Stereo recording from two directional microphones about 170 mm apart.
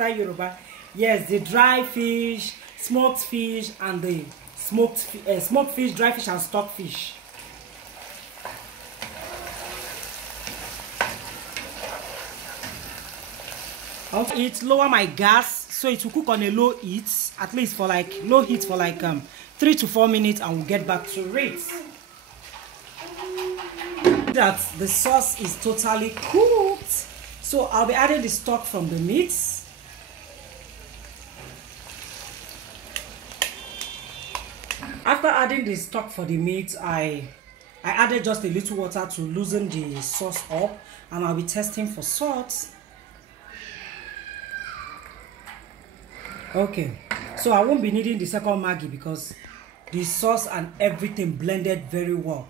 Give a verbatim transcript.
Yoruba. Yes, the dry fish, smoked fish, and the smoked uh, smoked fish, dry fish, and stockfish. I want to lower my gas so it will cook on a low heat, at least for like low heat for like um three to four minutes, and we'll get back to it. That the sauce is totally cooked, so I'll be adding the stock from the meat. After adding the stock for the meat, I I added just a little water to loosen the sauce up, and I'll be testing for salt. Okay, so I won't be needing the second Maggi because the sauce and everything blended very well.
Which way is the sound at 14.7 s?
50° right (ahead or behind).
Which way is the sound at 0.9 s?
60° right (ahead or behind).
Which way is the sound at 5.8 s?
55° right (ahead or behind).